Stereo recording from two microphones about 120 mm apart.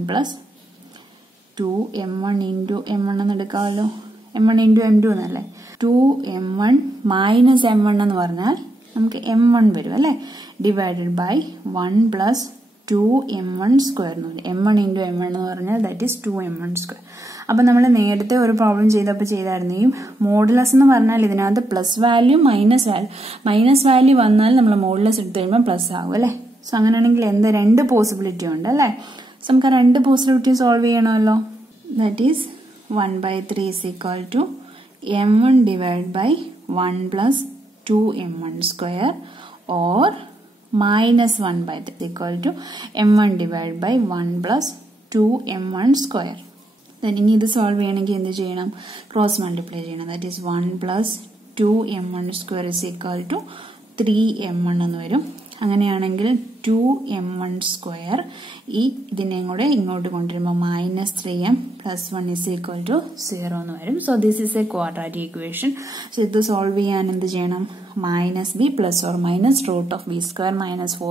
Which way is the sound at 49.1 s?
55° right (ahead or behind).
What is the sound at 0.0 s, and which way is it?
A woman's voice, 40° right (ahead or behind).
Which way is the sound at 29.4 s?
40° right (ahead or behind).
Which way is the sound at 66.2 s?
45° right (ahead or behind).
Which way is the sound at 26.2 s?
30° right (ahead or behind).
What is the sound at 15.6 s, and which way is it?
A woman's voice, 20° right (ahead or behind).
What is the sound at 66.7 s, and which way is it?
A woman's voice, 40° right (ahead or behind).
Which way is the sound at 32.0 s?
45° right (ahead or behind).